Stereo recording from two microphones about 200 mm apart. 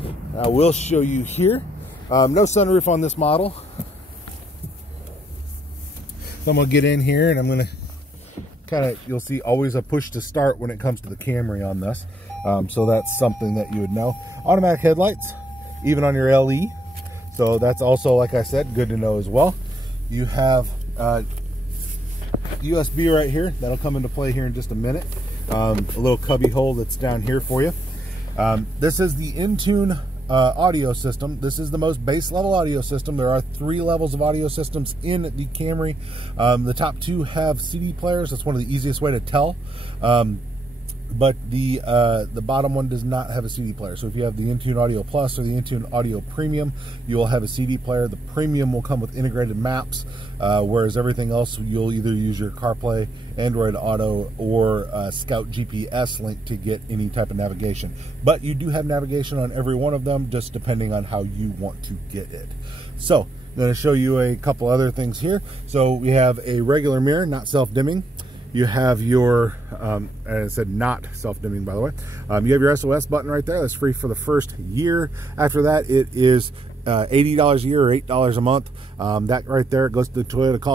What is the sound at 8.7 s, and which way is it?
Speech, 15° left (ahead or behind).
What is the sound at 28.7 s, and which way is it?
Speech, 15° right (ahead or behind).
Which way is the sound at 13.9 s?
15° right (ahead or behind).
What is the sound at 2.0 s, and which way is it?
Speech, 20° left (ahead or behind).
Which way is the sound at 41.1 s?
30° right (ahead or behind).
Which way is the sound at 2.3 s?
35° left (ahead or behind).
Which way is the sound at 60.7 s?
30° right (ahead or behind).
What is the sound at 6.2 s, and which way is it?
Speech, 55° left (ahead or behind).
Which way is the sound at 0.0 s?
30° left (ahead or behind).